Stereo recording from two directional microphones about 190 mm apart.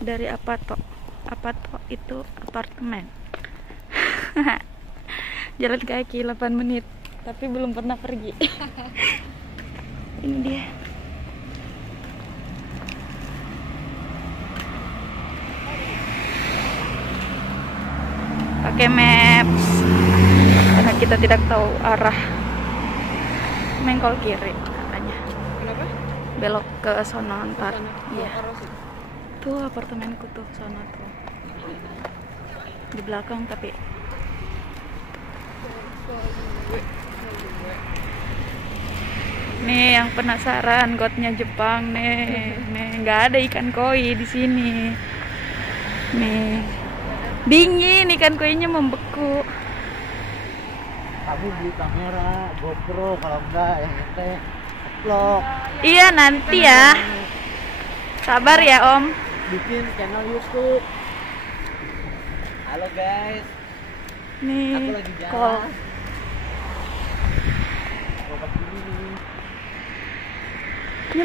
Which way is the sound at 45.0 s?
90° left.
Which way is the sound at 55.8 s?
5° left (ahead or behind).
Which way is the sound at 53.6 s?
20° right (ahead or behind).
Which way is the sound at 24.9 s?
10° left (ahead or behind).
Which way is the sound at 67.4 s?
85° left.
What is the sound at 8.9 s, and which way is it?
Speech, 10° left (ahead or behind).